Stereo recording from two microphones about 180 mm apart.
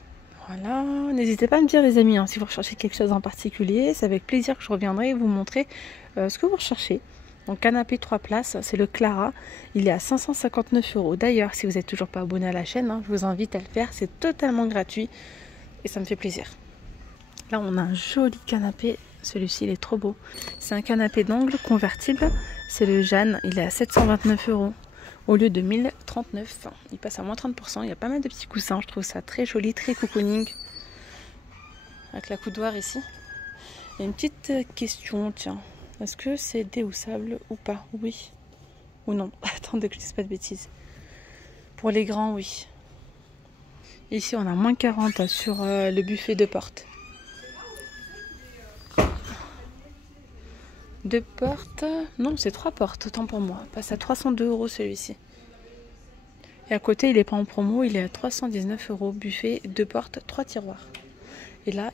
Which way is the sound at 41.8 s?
10° right (ahead or behind).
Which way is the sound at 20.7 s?
10° left (ahead or behind).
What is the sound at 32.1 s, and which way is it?
Speech, centre (ahead or behind).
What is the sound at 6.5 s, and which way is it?
Speech, 30° left (ahead or behind).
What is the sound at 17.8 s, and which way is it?
Speech, 20° left (ahead or behind).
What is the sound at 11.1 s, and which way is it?
Speech, 10° left (ahead or behind).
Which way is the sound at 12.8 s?
10° right (ahead or behind).